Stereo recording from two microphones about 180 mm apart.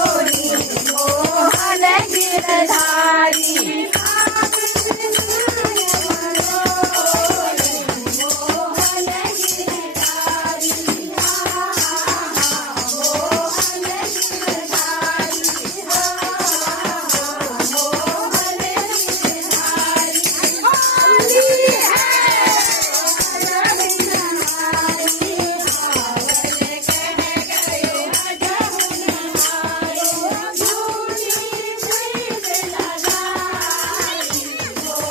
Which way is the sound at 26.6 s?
60° right (ahead or behind).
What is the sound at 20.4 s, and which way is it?
Music, 65° right (ahead or behind).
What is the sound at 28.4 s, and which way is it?
Music, 40° right (ahead or behind).